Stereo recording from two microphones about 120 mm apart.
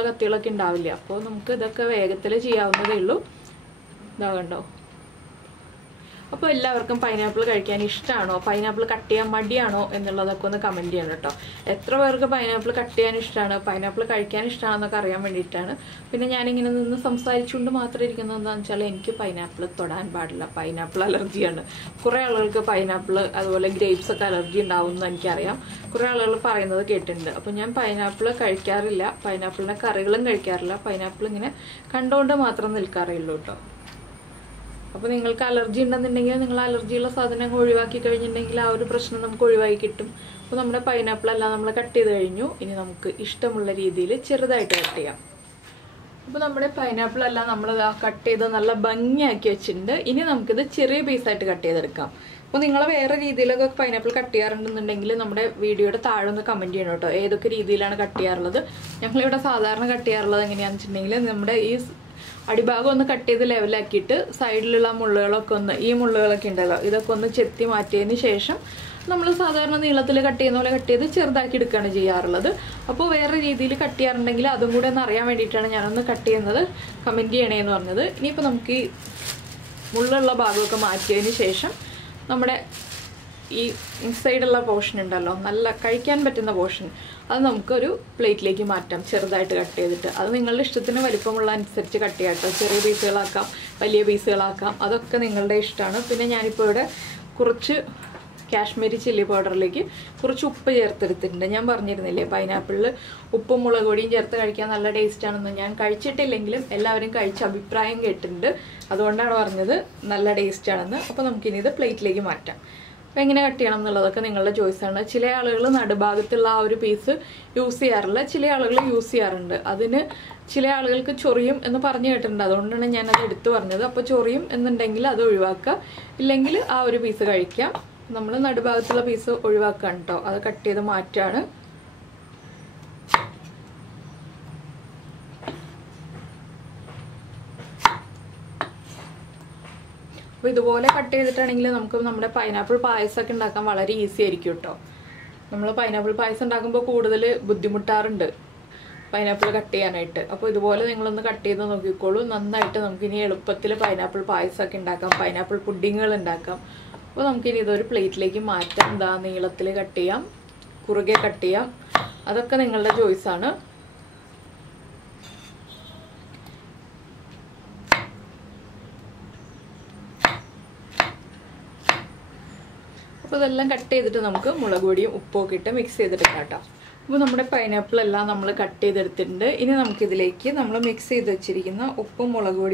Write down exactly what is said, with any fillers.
കത്തികളൊക്കെ ഉണ്ടാവില്ല. അപ്പോൾ നമുക്ക് ഇതൊക്കെ വേഗത്തിൽ ചെയ്യാവുന്നതേ ഉള്ളൂ. ഇതാ കണ്ടോ. അപ്പോൾ എല്ലാവർക്കും പൈനാപ്പിൾ കഴിക്കാൻ ഇഷ്ടമാണോ, പൈനാപ്പിൾ കട്ട് ചെയ്യാൻ മടിയാണോ എന്നുള്ളതൊക്കെ ഒന്ന് കമൻറ്റ് ചെയ്യണം കേട്ടോ. എത്ര പേർക്ക് പൈനാപ്പിൾ കട്ട് ചെയ്യാൻ ഇഷ്ടമാണ്, പൈനാപ്പിൾ കഴിക്കാൻ ഇഷ്ടമാണെന്നൊക്കെ അറിയാൻ വേണ്ടിയിട്ടാണ്. പിന്നെ ഞാനിങ്ങനെ നിന്ന് സംസാരിച്ചുകൊണ്ട് മാത്രം ഇരിക്കുന്നത് എന്താണെന്ന് വെച്ചാൽ എനിക്ക് പൈനാപ്പിൾ തൊടാൻ പാടില്ല, പൈനാപ്പിൾ അലർജിയാണ്. കുറേ ആളുകൾക്ക് പൈനാപ്പിൾ അതുപോലെ ഗ്രേപ്സ് ഒക്കെ അലർജി ഉണ്ടാവുമെന്ന് എനിക്കറിയാം, കുറേ ആളുകൾ പറയുന്നത് കേട്ടിട്ടുണ്ട്. അപ്പോൾ ഞാൻ പൈനാപ്പിൾ കഴിക്കാറില്ല, പൈനാപ്പിളിൻ്റെ കറികളും കഴിക്കാറില്ല, പൈനാപ്പിൾ ഇങ്ങനെ കണ്ടുകൊണ്ട് മാത്രം നിൽക്കാറേ ഉള്ളൂ കേട്ടോ. അപ്പോൾ നിങ്ങൾക്ക് അലർജി ഉണ്ടെന്നുണ്ടെങ്കിൽ നിങ്ങൾ അലർജിയുള്ള സാധനങ്ങൾ ഒഴിവാക്കി കഴിഞ്ഞിട്ടുണ്ടെങ്കിൽ ആ ഒരു പ്രശ്നം നമുക്ക് ഒഴിവാക്കി കിട്ടും. അപ്പോൾ നമ്മുടെ പൈനാപ്പിൾ എല്ലാം നമ്മൾ കട്ട് ചെയ്ത് കഴിഞ്ഞു. ഇനി നമുക്ക് ഇഷ്ടമുള്ള രീതിയിൽ ചെറുതായിട്ട് കട്ട് ചെയ്യാം. അപ്പോൾ നമ്മുടെ പൈനാപ്പിൾ എല്ലാം നമ്മൾ കട്ട് ചെയ്ത് നല്ല ഭംഗിയാക്കി വെച്ചിട്ടുണ്ട്. ഇനി നമുക്കിത് ചെറിയ പീസായിട്ട് കട്ട് ചെയ്തെടുക്കാം. അപ്പോൾ നിങ്ങൾ വേറെ രീതിയിലൊക്കെ പൈനാപ്പിൾ കട്ട് ചെയ്യാറുണ്ടെന്നുണ്ടെങ്കിൽ നമ്മുടെ വീഡിയോയുടെ താഴെ ഒന്ന് കമൻറ്റ് ചെയ്യണം കേട്ടോ, ഏതൊക്കെ രീതിയിലാണ് കട്ട് ചെയ്യാറുള്ളത്. ഞങ്ങളിവിടെ സാധാരണ കട്ട് ചെയ്യാറുള്ളത് എങ്ങനെയാണെന്ന് വെച്ചിട്ടുണ്ടെങ്കിൽ നമ്മുടെ ഈ അടിഭാഗം ഒന്ന് കട്ട് ചെയ്ത് ലെവലാക്കിയിട്ട് സൈഡിലുള്ള മുള്ളുകളൊക്കെ ഒന്ന്, ഈ മുള്ളുകളൊക്കെ ഉണ്ടല്ലോ, ഇതൊക്കെ ഒന്ന് ചെത്തി മാറ്റിയതിന് ശേഷം നമ്മൾ സാധാരണ നീളത്തിൽ കട്ട് ചെയ്യുന്ന പോലെ കട്ട് ചെയ്ത് ചെറുതാക്കി എടുക്കുകയാണ് ചെയ്യാറുള്ളത്. അപ്പോൾ വേറെ രീതിയിൽ കട്ട് ചെയ്യാറുണ്ടെങ്കിൽ അതും കൂടെ ഒന്ന് അറിയാൻ വേണ്ടിയിട്ടാണ് ഞാനൊന്ന് കട്ട് ചെയ്യുന്നത്, കമൻറ്റ് ചെയ്യണേന്ന് പറഞ്ഞത്. ഇനിയിപ്പോൾ നമുക്ക് ഈ മുള്ളുള്ള ഭാഗമൊക്കെ മാറ്റിയതിന് ശേഷം നമ്മുടെ ഈ ഇൻസൈഡുള്ള പോർഷൻ ഉണ്ടല്ലോ, നല്ല കഴിക്കാൻ പറ്റുന്ന പോർഷൻ, അത് നമുക്കൊരു പ്ലേറ്റിലേക്ക് മാറ്റാം ചെറുതായിട്ട് കട്ട് ചെയ്തിട്ട്. അത് നിങ്ങളുടെ ഇഷ്ടത്തിന് വലിപ്പമുള്ള അനുസരിച്ച് കട്ട് ചെയ്യാം കേട്ടോ. ചെറിയ പീസുകളാക്കാം, വലിയ പീസുകളാക്കാം, അതൊക്കെ നിങ്ങളുടെ ഇഷ്ടമാണ്. പിന്നെ ഞാനിപ്പോൾ ഇവിടെ കുറച്ച് കാശ്മീരി ചില്ലി പൗഡറിലേക്ക് കുറച്ച് ഉപ്പ് ചേർത്തെടുത്തിട്ടുണ്ട്. ഞാൻ പറഞ്ഞിരുന്നില്ലേ പൈനാപ്പിളിൽ ഉപ്പും മുളക് പൊടിയും ചേർത്ത് കഴിക്കാൻ നല്ല ടേസ്റ്റാണെന്ന്. ഞാൻ കഴിച്ചിട്ടില്ലെങ്കിലും എല്ലാവരും കഴിച്ച അഭിപ്രായം കേട്ടിട്ടുണ്ട്, അതുകൊണ്ടാണ് പറഞ്ഞത് നല്ല ടേസ്റ്റാണെന്ന്. അപ്പോൾ നമുക്കിനി ഇത് പ്ലേറ്റിലേക്ക് മാറ്റാം. അപ്പോൾ എങ്ങനെ കട്ട് ചെയ്യണം എന്നുള്ളതൊക്കെ നിങ്ങളുടെ ചോയ്സാണ്. ചില ആളുകൾ നടുഭാഗത്തുള്ള ആ ഒരു പീസ് യൂസ് ചെയ്യാറില്ല, ചില ആളുകൾ യൂസ് ചെയ്യാറുണ്ട്. അതിന് ചില ആളുകൾക്ക് ചൊറിയും എന്ന് പറഞ്ഞു കേട്ടിട്ടുണ്ട്, അതുകൊണ്ടാണ് ഞാനത് എടുത്തു പറഞ്ഞത്. അപ്പോൾ ചൊറിയും എന്നുണ്ടെങ്കിൽ അത് ഒഴിവാക്കുക, ഇല്ലെങ്കിൽ ആ ഒരു പീസ് കഴിക്കാം. നമ്മൾ നടുഭാഗത്തുള്ള പീസ് ഒഴിവാക്കാൻ കേട്ടോ, അത് കട്ട് ചെയ്ത് മാറ്റാണ്. അപ്പോൾ ഇതുപോലെ കട്ട് ചെയ്തിട്ടാണെങ്കിൽ നമുക്ക് നമ്മുടെ പൈനാപ്പിൾ പായസമൊക്കെ ഉണ്ടാക്കാൻ വളരെ ഈസി ആയിരിക്കും കേട്ടോ. നമ്മൾ പൈനാപ്പിൾ പായസം ഉണ്ടാക്കുമ്പോൾ കൂടുതൽ ബുദ്ധിമുട്ടാറുണ്ട് പൈനാപ്പിൾ കട്ട് ചെയ്യാനായിട്ട്. അപ്പോൾ ഇതുപോലെ നിങ്ങളൊന്ന് കട്ട് ചെയ്ത് നോക്കിക്കോളൂ, നന്നായിട്ട് നമുക്കിനി എളുപ്പത്തിൽ പൈനാപ്പിൾ പായസമൊക്കെ ഉണ്ടാക്കാം, പൈനാപ്പിൾ പുഡിങ്ങുകൾ ഉണ്ടാക്കാം. അപ്പോൾ നമുക്കിനി ഇതൊരു പ്ലേറ്റിലേക്ക് മാറ്റാം. എന്താ നീളത്തിൽ കട്ട് ചെയ്യാം, കുറുകെ കട്ട് ചെയ്യാം, അതൊക്കെ നിങ്ങളുടെ ചോയ്സാണ്. അപ്പോൾ ഇതെല്ലാം കട്ട് ചെയ്തിട്ട് നമുക്ക് മുളക് പൊടിയും ഉപ്പൊക്കെ ഇട്ട് മിക്സ് ചെയ്തെടുക്കാം കേട്ടോ. അപ്പോൾ നമ്മുടെ പൈനാപ്പിൾ എല്ലാം നമ്മൾ കട്ട് ചെയ്തെടുത്തിട്ടുണ്ട്. ഇനി നമുക്കിതിലേക്ക് നമ്മൾ മിക്സ് ചെയ്ത് വെച്ചിരിക്കുന്ന ഉപ്പും മുളക് പൊടി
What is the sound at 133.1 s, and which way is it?
Chopping, 5° right (ahead or behind).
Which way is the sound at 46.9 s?
35° right (ahead or behind).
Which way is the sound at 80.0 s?
45° right (ahead or behind).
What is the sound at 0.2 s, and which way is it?
A woman's voice, 45° right (ahead or behind).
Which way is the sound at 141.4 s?
45° right (ahead or behind).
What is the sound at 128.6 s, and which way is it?
A woman's voice, 35° right (ahead or behind).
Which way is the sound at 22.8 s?
45° right (ahead or behind).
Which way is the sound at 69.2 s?
50° right (ahead or behind).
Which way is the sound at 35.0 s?
45° right (ahead or behind).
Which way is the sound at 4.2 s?
50° right (ahead or behind).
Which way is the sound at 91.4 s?
50° right (ahead or behind).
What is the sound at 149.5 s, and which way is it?
A woman's voice, 45° right (ahead or behind).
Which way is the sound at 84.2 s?
45° right (ahead or behind).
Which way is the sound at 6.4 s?
45° right (ahead or behind).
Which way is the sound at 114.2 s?
45° right (ahead or behind).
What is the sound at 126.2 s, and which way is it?
A woman's voice, 35° right (ahead or behind).